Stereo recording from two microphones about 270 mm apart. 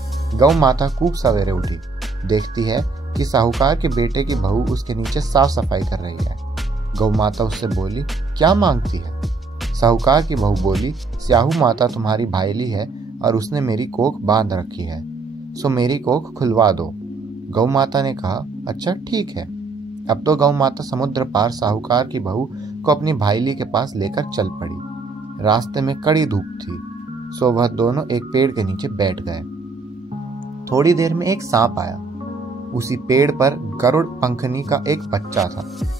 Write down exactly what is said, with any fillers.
गौ माता खूब सवेरे उठी, देखती है कि साहूकार के बेटे की बहू उसके नीचे साफ सफाई कर रही है। गौ माता उससे बोली, क्या मांगती है? साहूकार की बहू बोली, स्याहू माता तुम्हारी भाईली है और उसने मेरी कोख बांध रखी है, सो मेरी कोख खुलवा दो। गौ माता ने कहा, अच्छा ठीक है। अब तो गौ माता समुद्र पार साहूकार की बहू को अपनी भाईली के पास लेकर चल पड़ी। रास्ते में कड़ी धूप थी, सो वह दोनों एक पेड़ के नीचे बैठ गए। थोड़ी देर में एक सांप आया। उसी पेड़ पर गरुड़ पंखनी का एक बच्चा था।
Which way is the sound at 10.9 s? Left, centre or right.
Centre.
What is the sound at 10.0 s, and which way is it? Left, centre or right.
Speech, centre.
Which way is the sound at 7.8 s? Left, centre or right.
Centre.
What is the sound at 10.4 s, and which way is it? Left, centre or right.
Speech, centre.